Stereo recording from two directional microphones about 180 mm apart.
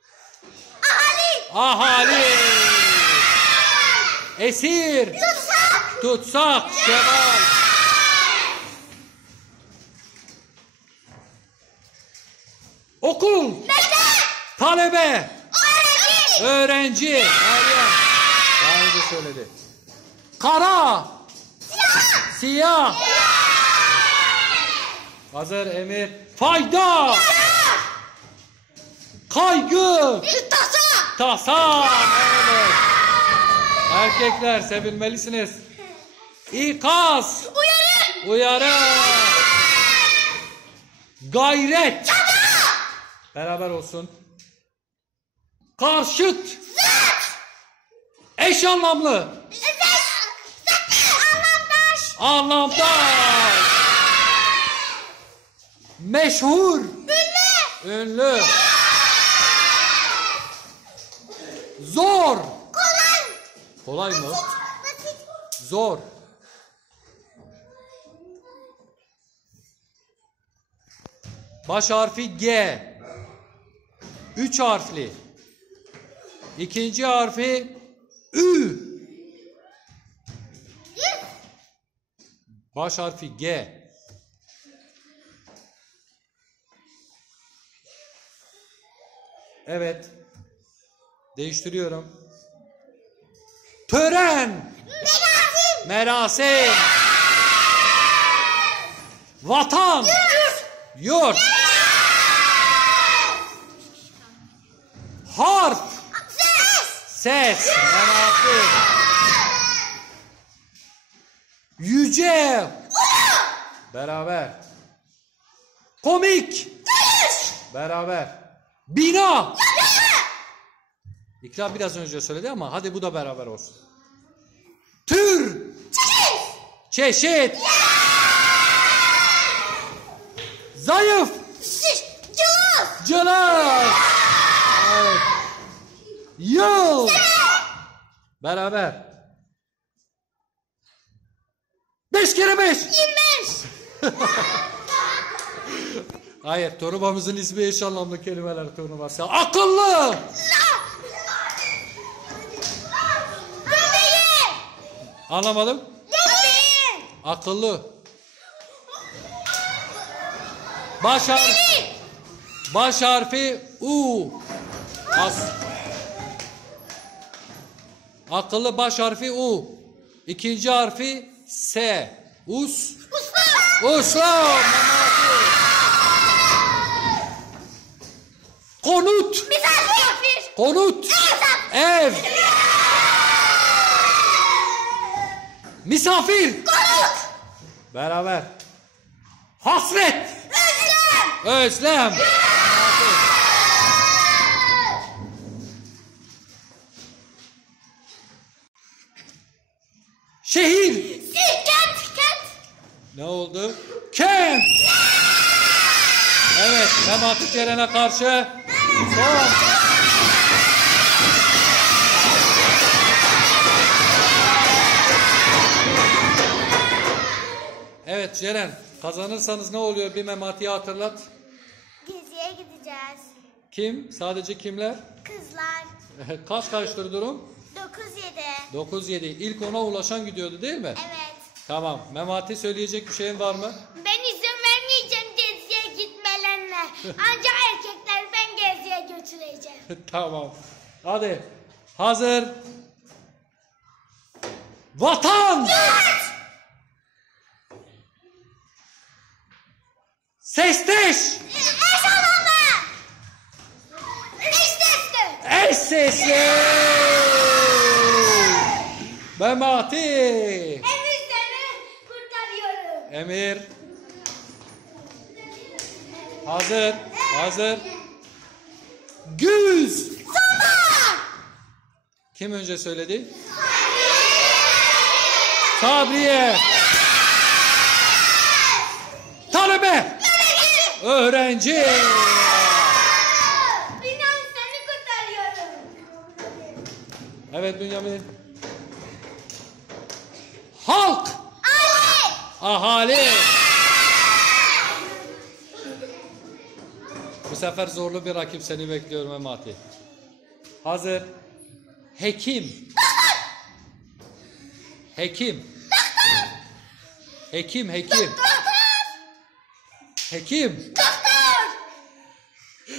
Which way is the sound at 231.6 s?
5° right (ahead or behind).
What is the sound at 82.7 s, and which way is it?
A man's voice, 5° right (ahead or behind).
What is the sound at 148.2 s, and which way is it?
A man's voice, 10° left (ahead or behind).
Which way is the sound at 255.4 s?
5° right (ahead or behind).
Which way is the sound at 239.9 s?
Centre (ahead or behind).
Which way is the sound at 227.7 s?
5° left (ahead or behind).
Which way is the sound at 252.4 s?
10° left (ahead or behind).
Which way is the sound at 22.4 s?
25° right (ahead or behind).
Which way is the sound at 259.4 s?
5° left (ahead or behind).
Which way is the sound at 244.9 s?
Centre (ahead or behind).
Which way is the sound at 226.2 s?
10° right (ahead or behind).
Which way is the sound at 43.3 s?
15° left (ahead or behind).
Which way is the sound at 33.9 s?
Centre (ahead or behind).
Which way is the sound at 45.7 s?
15° left (ahead or behind).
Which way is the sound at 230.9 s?
15° left (ahead or behind).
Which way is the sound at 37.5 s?
15° left (ahead or behind).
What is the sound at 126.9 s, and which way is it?
Speech, centre (ahead or behind).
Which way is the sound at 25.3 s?
10° left (ahead or behind).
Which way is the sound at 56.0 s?
5° right (ahead or behind).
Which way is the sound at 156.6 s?
20° right (ahead or behind).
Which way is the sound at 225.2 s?
10° left (ahead or behind).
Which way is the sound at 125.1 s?
5° right (ahead or behind).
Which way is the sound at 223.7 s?
5° right (ahead or behind).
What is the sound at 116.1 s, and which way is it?
Speech, centre (ahead or behind).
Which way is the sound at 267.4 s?
Centre (ahead or behind).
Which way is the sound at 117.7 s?
10° left (ahead or behind).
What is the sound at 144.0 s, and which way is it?
A child's voice, 10° right (ahead or behind).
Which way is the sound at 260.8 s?
20° right (ahead or behind).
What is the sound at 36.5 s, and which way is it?
A man's voice, 5° left (ahead or behind).